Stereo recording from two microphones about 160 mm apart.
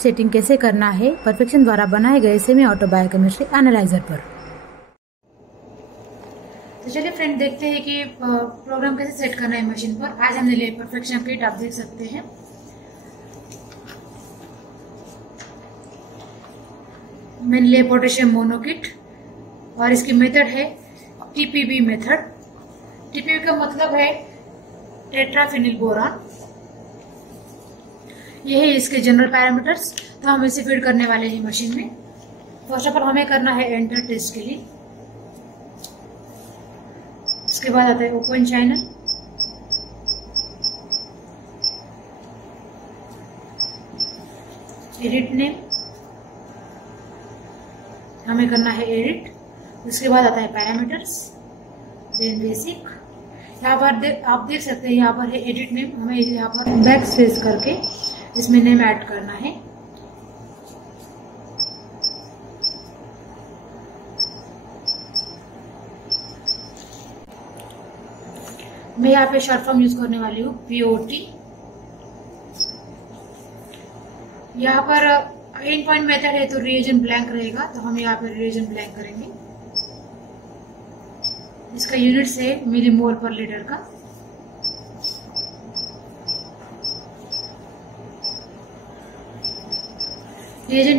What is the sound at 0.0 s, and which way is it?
A woman's voice, 60° right (ahead or behind).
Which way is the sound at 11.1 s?
90° right.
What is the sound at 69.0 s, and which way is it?
A woman's voice, 60° right (ahead or behind).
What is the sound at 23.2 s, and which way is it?
A woman's voice, centre (ahead or behind).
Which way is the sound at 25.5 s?
50° right (ahead or behind).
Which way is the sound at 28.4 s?
90° right.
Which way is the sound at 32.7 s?
50° right (ahead or behind).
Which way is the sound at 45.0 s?
55° right (ahead or behind).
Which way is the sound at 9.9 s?
60° right (ahead or behind).